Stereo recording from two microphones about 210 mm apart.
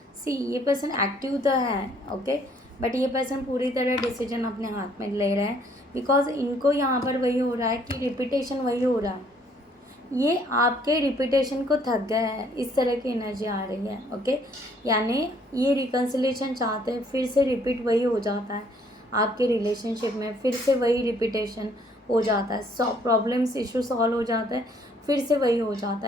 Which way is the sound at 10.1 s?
15° right (ahead or behind).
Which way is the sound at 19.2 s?
15° right (ahead or behind).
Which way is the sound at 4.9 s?
15° right (ahead or behind).